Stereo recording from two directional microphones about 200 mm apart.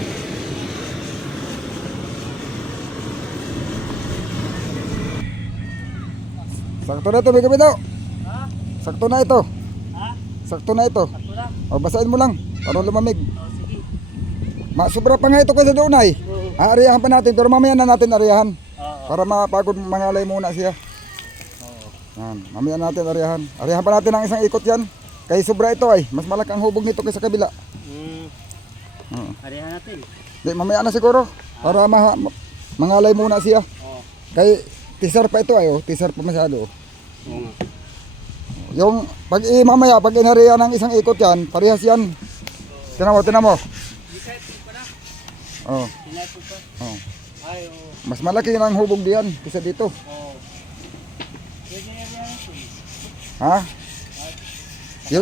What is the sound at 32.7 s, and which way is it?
A man's voice, 30° right (ahead or behind).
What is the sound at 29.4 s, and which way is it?
Speech, 15° left (ahead or behind).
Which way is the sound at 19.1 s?
10° right (ahead or behind).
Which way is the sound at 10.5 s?
30° right (ahead or behind).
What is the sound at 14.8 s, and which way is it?
A man's voice, 40° right (ahead or behind).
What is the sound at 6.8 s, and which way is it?
A man's voice, 35° right (ahead or behind).